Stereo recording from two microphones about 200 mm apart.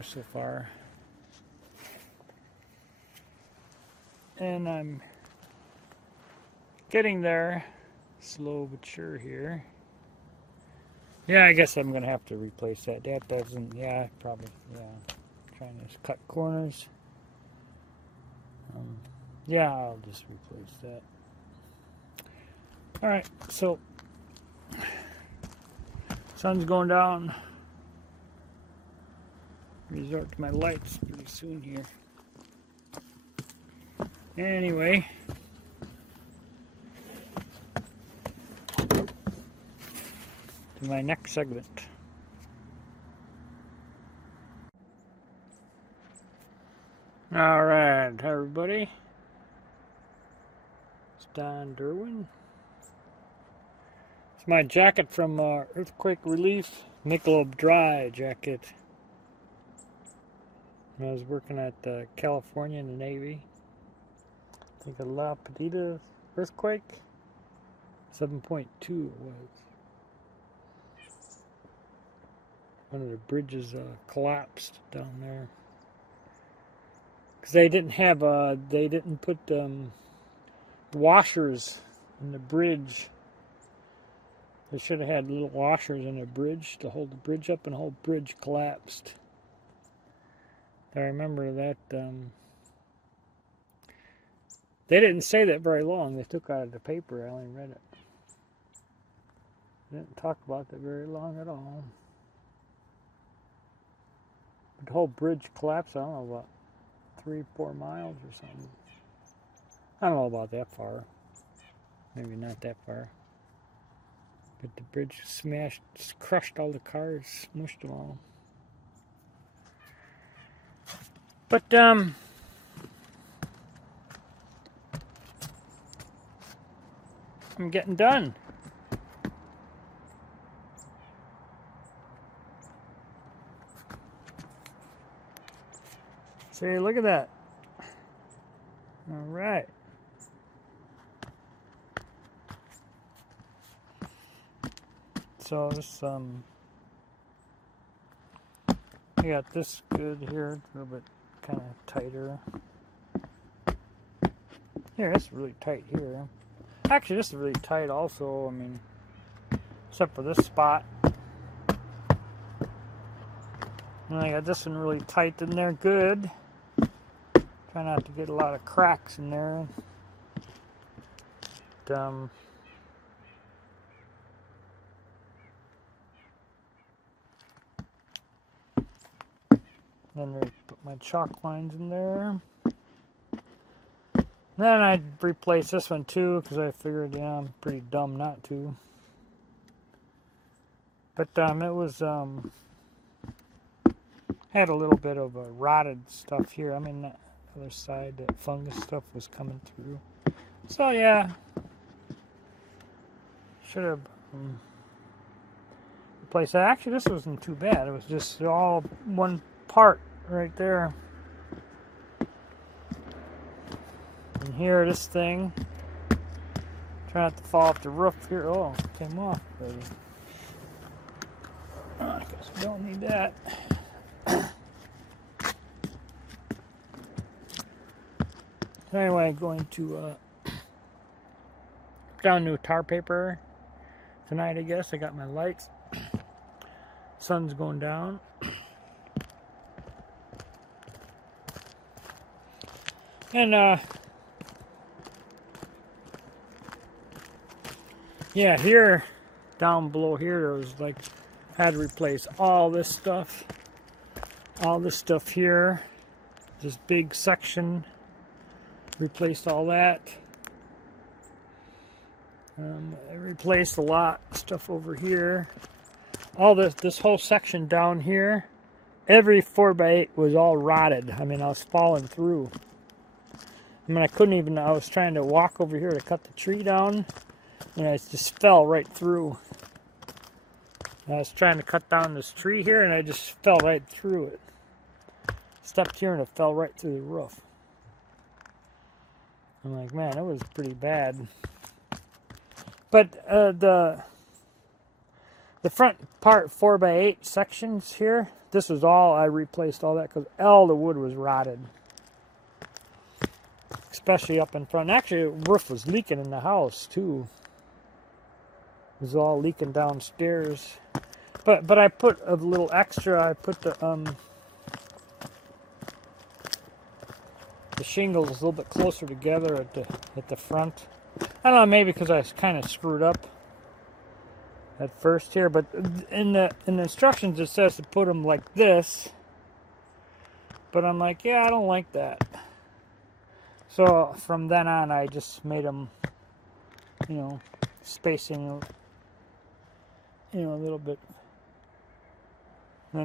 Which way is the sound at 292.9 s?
20° right (ahead or behind).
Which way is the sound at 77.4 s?
35° right (ahead or behind).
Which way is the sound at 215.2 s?
35° right (ahead or behind).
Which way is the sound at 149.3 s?
40° right (ahead or behind).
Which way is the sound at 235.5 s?
25° right (ahead or behind).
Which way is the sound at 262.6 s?
30° right (ahead or behind).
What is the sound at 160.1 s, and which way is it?
Speech, 15° right (ahead or behind).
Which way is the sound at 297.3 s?
15° right (ahead or behind).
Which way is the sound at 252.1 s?
25° right (ahead or behind).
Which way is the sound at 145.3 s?
30° right (ahead or behind).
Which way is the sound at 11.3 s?
60° right (ahead or behind).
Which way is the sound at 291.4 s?
10° right (ahead or behind).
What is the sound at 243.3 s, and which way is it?
Speech, 30° right (ahead or behind).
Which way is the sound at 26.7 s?
25° right (ahead or behind).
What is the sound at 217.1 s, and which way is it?
Speech, 20° right (ahead or behind).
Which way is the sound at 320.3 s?
35° right (ahead or behind).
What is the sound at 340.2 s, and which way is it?
Speech, 20° right (ahead or behind).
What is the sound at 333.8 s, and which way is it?
Speech, 25° right (ahead or behind).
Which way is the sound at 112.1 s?
45° right (ahead or behind).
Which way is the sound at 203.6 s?
30° right (ahead or behind).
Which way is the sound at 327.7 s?
45° right (ahead or behind).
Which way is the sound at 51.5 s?
30° right (ahead or behind).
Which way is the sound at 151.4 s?
30° right (ahead or behind).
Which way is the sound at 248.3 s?
25° right (ahead or behind).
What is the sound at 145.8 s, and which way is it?
Speech, 35° right (ahead or behind).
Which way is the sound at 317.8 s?
25° right (ahead or behind).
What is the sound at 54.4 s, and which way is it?
Speech, 35° right (ahead or behind).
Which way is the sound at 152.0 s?
15° right (ahead or behind).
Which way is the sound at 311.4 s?
25° right (ahead or behind).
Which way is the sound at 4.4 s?
5° right (ahead or behind).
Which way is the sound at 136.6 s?
20° right (ahead or behind).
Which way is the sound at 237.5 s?
25° right (ahead or behind).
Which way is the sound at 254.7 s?
30° right (ahead or behind).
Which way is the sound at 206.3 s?
10° right (ahead or behind).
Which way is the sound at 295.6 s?
20° right (ahead or behind).